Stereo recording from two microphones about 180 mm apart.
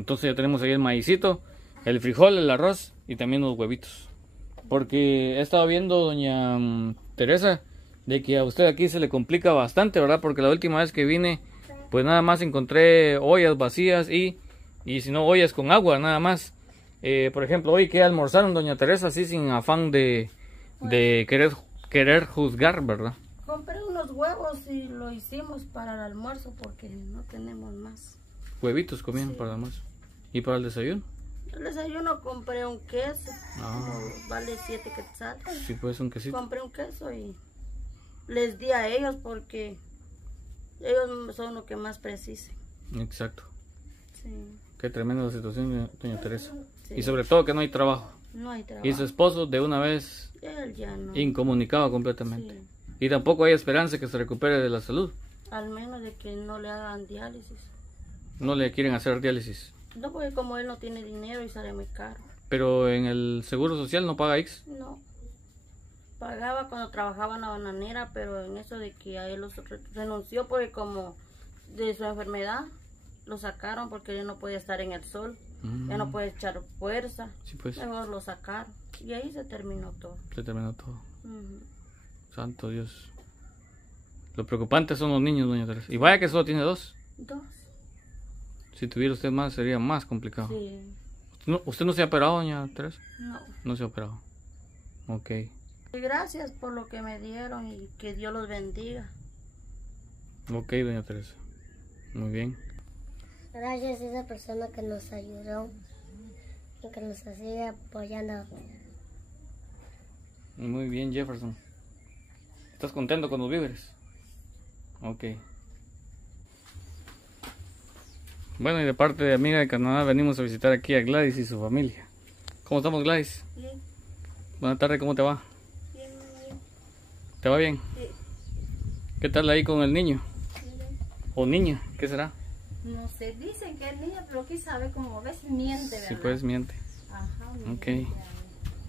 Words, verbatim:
Entonces ya tenemos ahí el maicito, el frijol, el arroz y también los huevitos. Porque he estado viendo, doña Teresa, de que a usted aquí se le complica bastante, ¿verdad? Porque la última vez que vine, pues nada más encontré ollas vacías y, y si no, ollas con agua, nada más. Eh, por ejemplo, hoy que almorzaron, doña Teresa, así sin afán de, de querer, querer juzgar, ¿verdad? Compré unos huevos y lo hicimos para el almuerzo porque no tenemos más. ¿Huevitos comían sí. para el almuerzo? ¿Y para el desayuno? El desayuno compré un queso, ah. vale siete quetzales. Sí, pues un quesito. Compré un queso y les di a ellos porque ellos son los que más precisen. Exacto. Sí. Qué tremenda la situación, doña Teresa. Sí. Y sobre todo que no hay trabajo. No hay trabajo. Y su esposo de una vez Él ya no. incomunicado completamente. Sí. Y tampoco hay esperanza que se recupere de la salud. Al menos de que no le hagan diálisis. No le quieren hacer diálisis. No, porque como él no tiene dinero y sale muy caro. Pero en el Seguro Social no paga I X. No. Pagaba cuando trabajaba en la bananera, pero en eso de que a él los renunció porque como de su enfermedad lo sacaron porque él no podía estar en el sol. Mm. Ya no puede echar fuerza. Sí, pues. Mejor lo sacaron. Y ahí se terminó todo. Se terminó todo. Uh-huh. Santo Dios. Lo preocupante son los niños, doña Teresa. Y vaya que solo tiene dos. Dos. Si tuviera usted más, sería más complicado. Sí. ¿Usted no, usted no se ha operado, doña Teresa? No. No se ha operado. Ok. Y gracias por lo que me dieron y que Dios los bendiga. Ok, doña Teresa. Muy bien. Gracias a esa persona que nos ayudó y que nos sigue apoyando. Muy bien, Jefferson. ¿Estás contento con los víveres? Ok. Bueno, y de parte de Amiga de Canadá venimos a visitar aquí a Gladys y su familia. ¿Cómo estamos, Gladys? Bien. Buenas tardes, ¿cómo te va? Bien, bien. ¿Te va bien? Sí. ¿Qué tal ahí con el niño? Bien. ¿O niña? ¿Qué será? No sé, dicen que es niña, pero quién sabe, como ves, miente, ¿verdad? Sí, pues miente. Ajá. Ok. Miente.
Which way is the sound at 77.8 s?
10° left (ahead or behind).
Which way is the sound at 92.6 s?
5° right (ahead or behind).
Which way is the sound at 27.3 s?
10° left (ahead or behind).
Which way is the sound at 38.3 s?
5° right (ahead or behind).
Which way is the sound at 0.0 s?
10° right (ahead or behind).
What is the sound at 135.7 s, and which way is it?
Speech, 15° right (ahead or behind).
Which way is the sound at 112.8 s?
10° right (ahead or behind).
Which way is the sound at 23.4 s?
15° left (ahead or behind).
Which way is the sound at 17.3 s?
15° left (ahead or behind).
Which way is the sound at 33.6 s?
10° right (ahead or behind).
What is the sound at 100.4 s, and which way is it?
A woman's voice, 5° right (ahead or behind).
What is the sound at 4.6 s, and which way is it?
Speech, 20° right (ahead or behind).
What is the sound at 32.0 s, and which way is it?
Speech, 10° left (ahead or behind).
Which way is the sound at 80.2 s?
5° right (ahead or behind).